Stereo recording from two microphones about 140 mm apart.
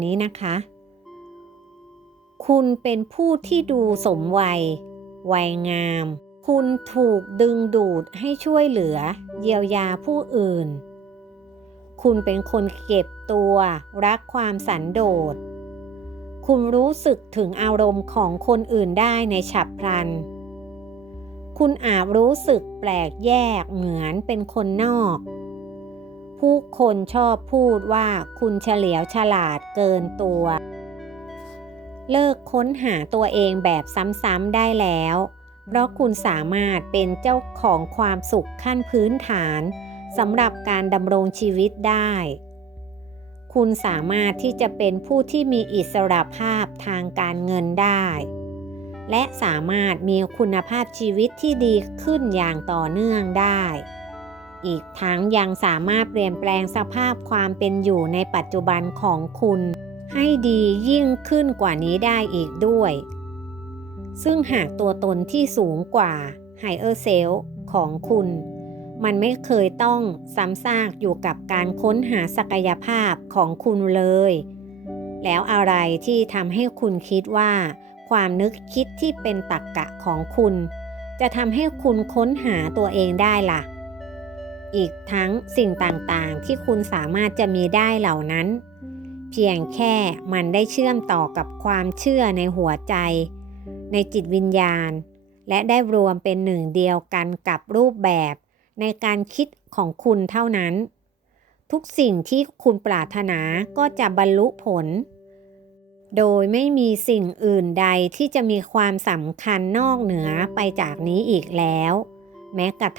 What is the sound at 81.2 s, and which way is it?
A woman's voice, 55° right (ahead or behind).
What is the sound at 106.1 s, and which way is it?
A woman's voice, 55° right (ahead or behind).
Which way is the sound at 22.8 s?
50° right (ahead or behind).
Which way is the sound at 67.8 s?
50° right (ahead or behind).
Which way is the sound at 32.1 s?
40° right (ahead or behind).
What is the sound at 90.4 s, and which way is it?
A woman's voice, 60° right (ahead or behind).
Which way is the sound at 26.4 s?
45° right (ahead or behind).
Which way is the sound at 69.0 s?
55° right (ahead or behind).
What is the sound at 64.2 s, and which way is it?
A woman's voice, 55° right (ahead or behind).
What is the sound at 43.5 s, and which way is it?
Speech, 45° right (ahead or behind).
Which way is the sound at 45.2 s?
50° right (ahead or behind).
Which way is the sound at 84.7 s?
60° right (ahead or behind).